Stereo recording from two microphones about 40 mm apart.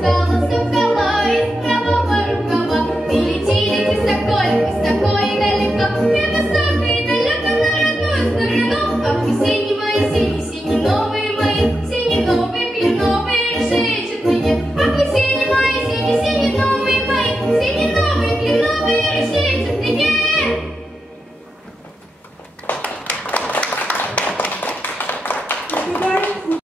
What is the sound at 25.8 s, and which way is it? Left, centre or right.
Clapping, left.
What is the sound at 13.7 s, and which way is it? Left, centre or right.
Music, centre.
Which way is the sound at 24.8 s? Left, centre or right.
Left.